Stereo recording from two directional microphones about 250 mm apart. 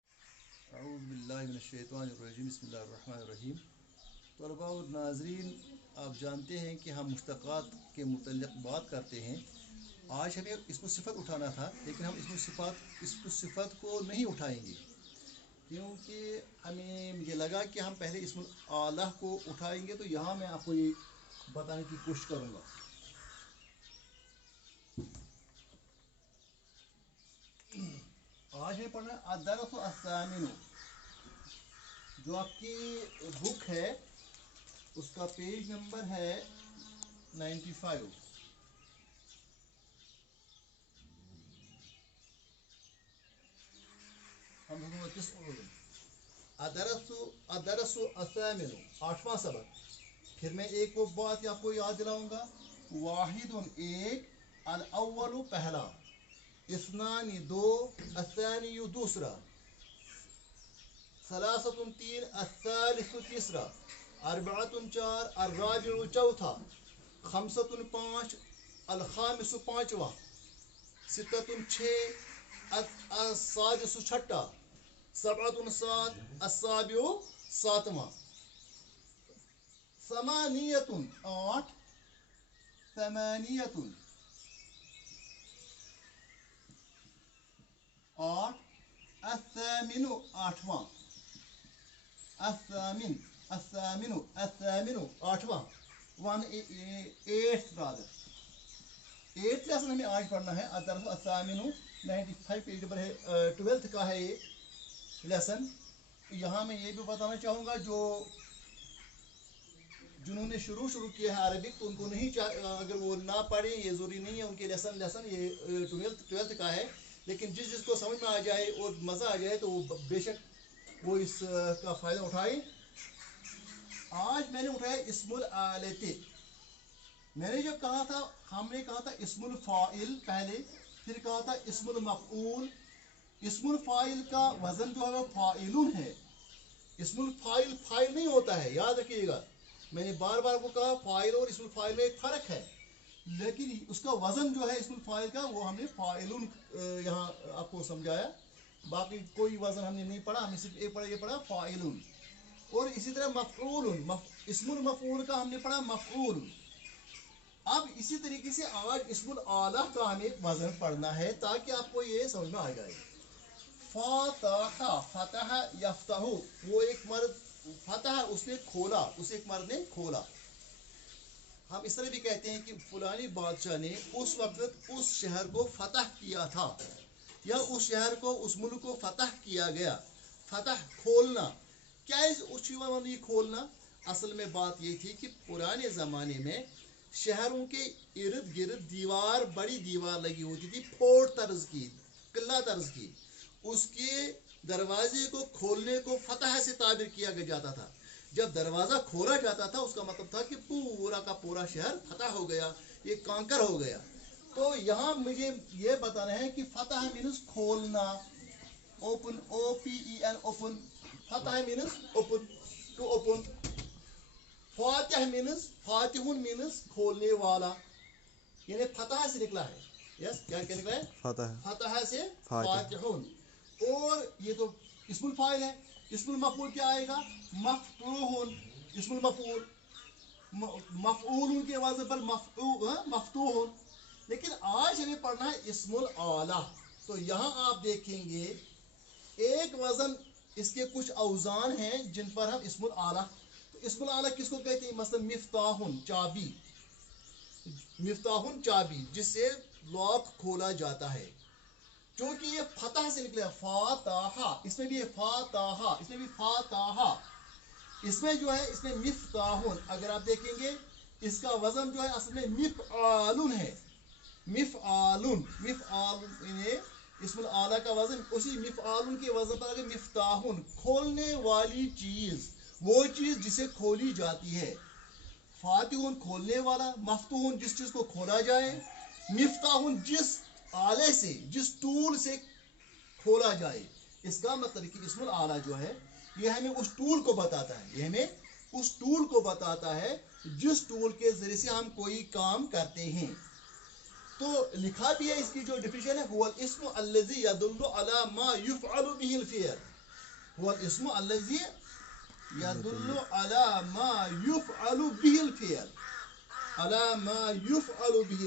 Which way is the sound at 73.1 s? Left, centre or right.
Left.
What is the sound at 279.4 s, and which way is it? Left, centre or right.
Speech, left.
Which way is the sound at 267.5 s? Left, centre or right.
Left.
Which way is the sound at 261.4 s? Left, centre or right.
Left.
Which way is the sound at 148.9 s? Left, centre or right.
Left.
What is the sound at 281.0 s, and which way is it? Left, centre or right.
Speech, centre.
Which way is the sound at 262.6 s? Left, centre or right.
Left.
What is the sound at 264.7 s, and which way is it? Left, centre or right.
Speech, left.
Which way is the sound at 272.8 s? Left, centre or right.
Left.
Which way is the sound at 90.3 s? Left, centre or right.
Left.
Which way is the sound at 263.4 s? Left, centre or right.
Left.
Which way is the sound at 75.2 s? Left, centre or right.
Left.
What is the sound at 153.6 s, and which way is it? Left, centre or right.
Speech, left.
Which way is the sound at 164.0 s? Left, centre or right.
Left.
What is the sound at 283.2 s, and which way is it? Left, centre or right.
Speech, left.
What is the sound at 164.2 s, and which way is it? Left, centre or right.
Speech, centre.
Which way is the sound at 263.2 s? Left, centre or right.
Left.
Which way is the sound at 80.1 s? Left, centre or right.
Left.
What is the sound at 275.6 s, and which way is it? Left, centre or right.
Speech, left.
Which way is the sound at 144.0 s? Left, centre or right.
Left.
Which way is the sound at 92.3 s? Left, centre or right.
Left.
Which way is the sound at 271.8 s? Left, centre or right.
Centre.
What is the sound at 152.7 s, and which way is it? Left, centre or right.
Speech, left.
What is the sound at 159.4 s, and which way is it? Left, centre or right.
Speech, left.